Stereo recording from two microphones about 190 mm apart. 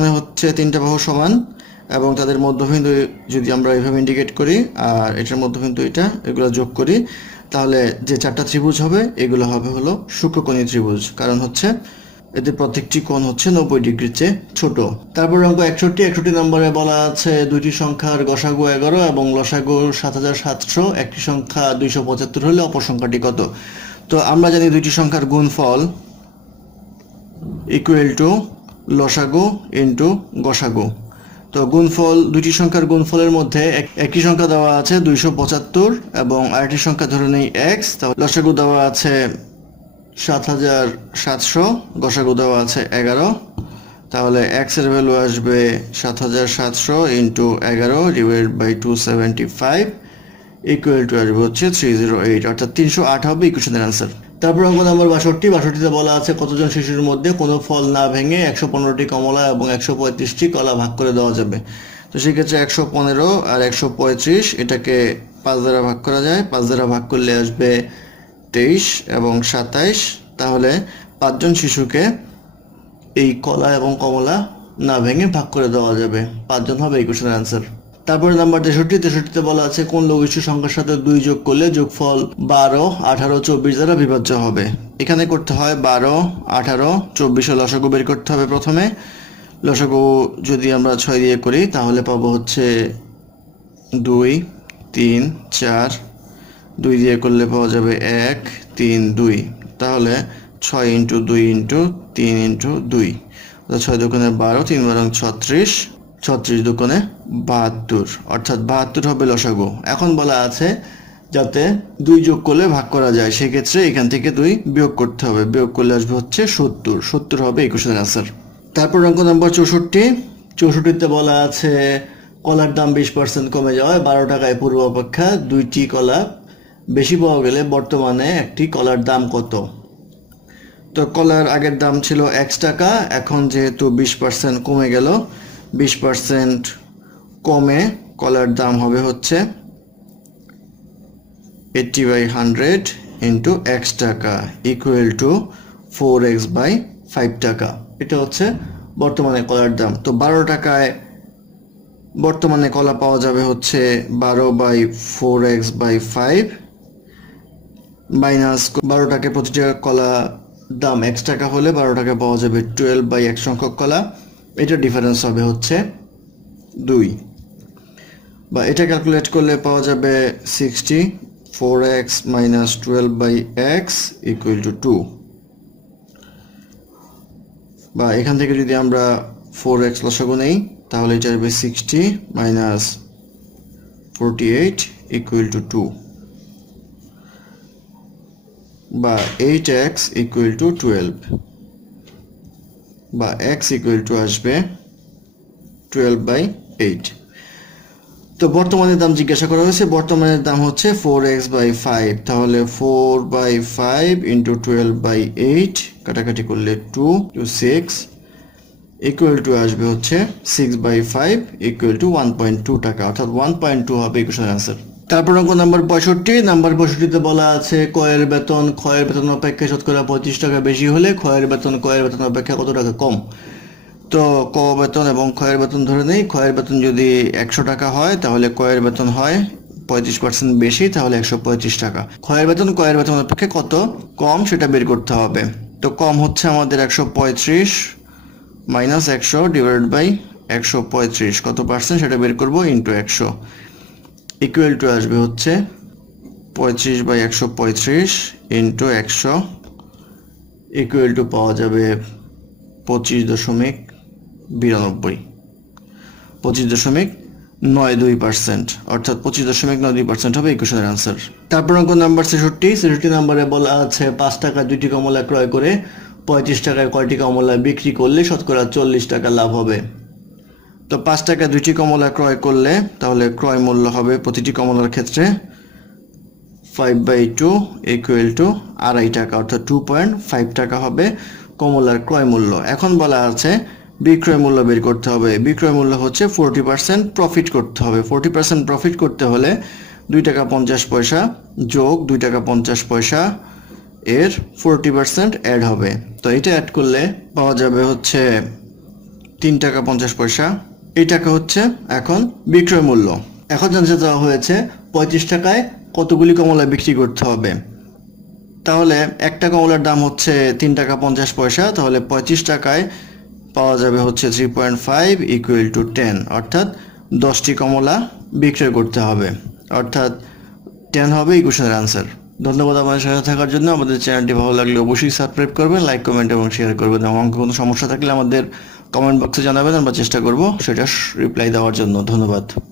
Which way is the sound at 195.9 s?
45° left (ahead or behind).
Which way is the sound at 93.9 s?
60° left (ahead or behind).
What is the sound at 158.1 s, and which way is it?
Speech, 55° left (ahead or behind).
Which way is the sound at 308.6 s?
55° left (ahead or behind).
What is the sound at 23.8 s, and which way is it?
A man's voice, 50° left (ahead or behind).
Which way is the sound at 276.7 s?
65° left (ahead or behind).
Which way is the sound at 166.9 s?
50° left (ahead or behind).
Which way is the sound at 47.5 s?
50° left (ahead or behind).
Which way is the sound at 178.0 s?
45° left (ahead or behind).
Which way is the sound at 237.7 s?
55° left (ahead or behind).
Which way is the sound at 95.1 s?
55° left (ahead or behind).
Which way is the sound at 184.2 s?
50° left (ahead or behind).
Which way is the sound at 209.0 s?
45° left (ahead or behind).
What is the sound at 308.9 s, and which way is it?
A man's voice, 55° left (ahead or behind).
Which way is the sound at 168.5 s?
45° left (ahead or behind).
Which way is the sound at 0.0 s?
50° left (ahead or behind).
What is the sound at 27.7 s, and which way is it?
A man's voice, 55° left (ahead or behind).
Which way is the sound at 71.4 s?
55° left (ahead or behind).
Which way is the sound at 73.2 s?
50° left (ahead or behind).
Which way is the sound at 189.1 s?
45° left (ahead or behind).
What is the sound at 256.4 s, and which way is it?
Speech, 50° left (ahead or behind).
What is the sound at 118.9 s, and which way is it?
Speech, 55° left (ahead or behind).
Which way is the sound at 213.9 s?
40° left (ahead or behind).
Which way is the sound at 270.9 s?
55° left (ahead or behind).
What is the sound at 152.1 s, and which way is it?
Speech, 60° left (ahead or behind).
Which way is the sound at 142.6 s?
55° left (ahead or behind).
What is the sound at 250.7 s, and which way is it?
Speech, 60° left (ahead or behind).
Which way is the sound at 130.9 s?
55° left (ahead or behind).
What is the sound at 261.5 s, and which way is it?
Speech, 60° left (ahead or behind).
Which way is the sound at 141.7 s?
55° left (ahead or behind).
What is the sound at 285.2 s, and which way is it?
A man's voice, 60° left (ahead or behind).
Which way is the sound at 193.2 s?
45° left (ahead or behind).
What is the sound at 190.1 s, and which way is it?
Speech, 45° left (ahead or behind).